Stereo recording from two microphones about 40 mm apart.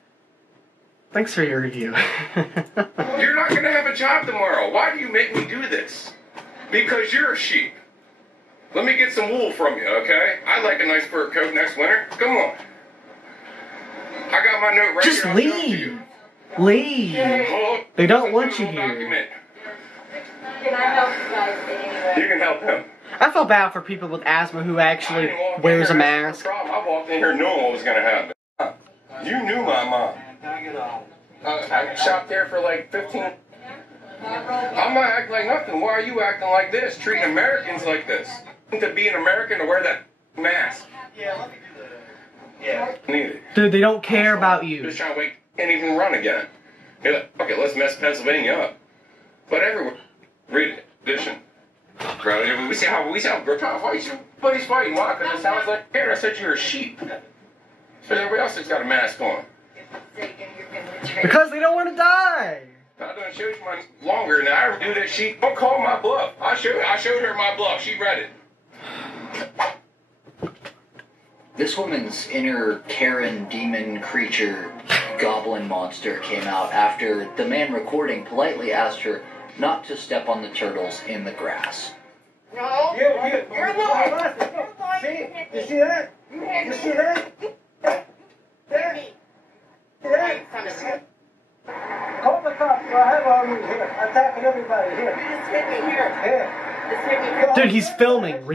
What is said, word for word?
Thanks for your review. You're not going to have a job tomorrow. Why do you make me do this? Because you're a sheep. Let me get some wool from you, okay? I'd like a nice fur coat next winter. Come on. I got my note right Just here. Just leave. Leave. Oh, they don't want you here. Document. Can I help you guys in any way? You can help him. I feel bad for people with asthma who actually wears a mask. I walked in here knowing what was going to happen. You knew my mom. Uh, I shopped there for like fifteen. I'm not acting like nothing. Why are you acting like this? Treating Americans like this? To be an American to wear that mask. Yeah, let me do that. Yeah. Neither. Dude, they don't care about you. Just trying to wait and even run again. You're like, okay, let's mess Pennsylvania up. But everywhere, read it. Edition. Bro, we see how we see how we're trying to fight you. Buddy's fighting. Why? Because it sounds like here. I said you're a sheep. So everybody else has got a mask on. Because they don't want to die. I done showed you my longer than I ever do that. She don't call my bluff. I showed I showed her my bluff. She read it. This woman's inner Karen demon creature goblin monster came out after the man recording politely asked her not to step on the turtles in the grass. No. You, you, you're lying. See? You see that? You see that? There. There. Call the cops. I have armies here attacking everybody here. You just hit me here. Here. Just hit me here. Dude, he's filming.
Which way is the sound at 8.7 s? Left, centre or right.
Left.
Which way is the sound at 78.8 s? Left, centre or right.
Left.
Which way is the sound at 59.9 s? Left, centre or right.
Left.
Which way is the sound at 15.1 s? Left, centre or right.
Centre.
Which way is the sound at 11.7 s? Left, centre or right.
Left.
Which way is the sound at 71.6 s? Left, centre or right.
Left.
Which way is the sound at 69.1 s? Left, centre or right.
Left.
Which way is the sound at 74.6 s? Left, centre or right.
Centre.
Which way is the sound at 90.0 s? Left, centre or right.
Left.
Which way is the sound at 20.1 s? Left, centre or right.
Left.